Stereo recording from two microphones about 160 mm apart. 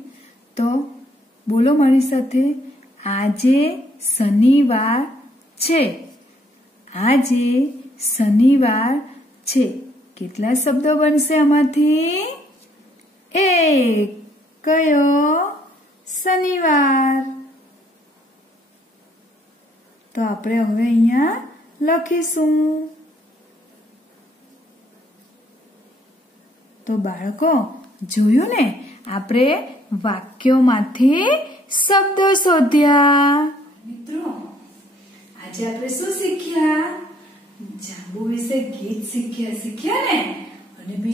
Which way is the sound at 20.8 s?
55° left (ahead or behind).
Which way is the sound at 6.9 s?
40° left (ahead or behind).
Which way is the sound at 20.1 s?
55° left (ahead or behind).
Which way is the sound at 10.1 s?
45° left (ahead or behind).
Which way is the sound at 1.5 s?
40° left (ahead or behind).